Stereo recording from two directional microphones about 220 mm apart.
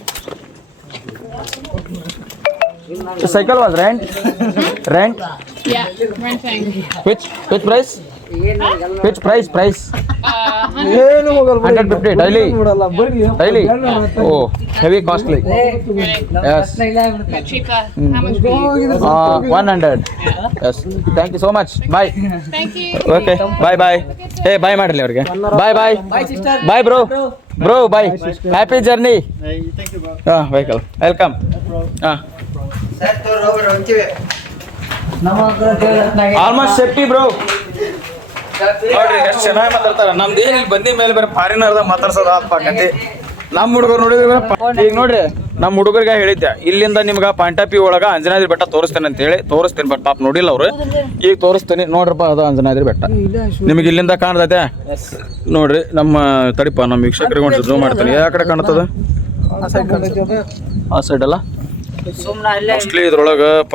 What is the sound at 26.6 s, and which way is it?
A man's voice, centre (ahead or behind).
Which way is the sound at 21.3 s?
10° right (ahead or behind).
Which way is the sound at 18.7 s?
25° left (ahead or behind).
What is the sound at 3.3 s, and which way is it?
Speech, 15° right (ahead or behind).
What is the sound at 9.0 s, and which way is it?
Speech, 15° right (ahead or behind).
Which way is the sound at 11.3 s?
15° left (ahead or behind).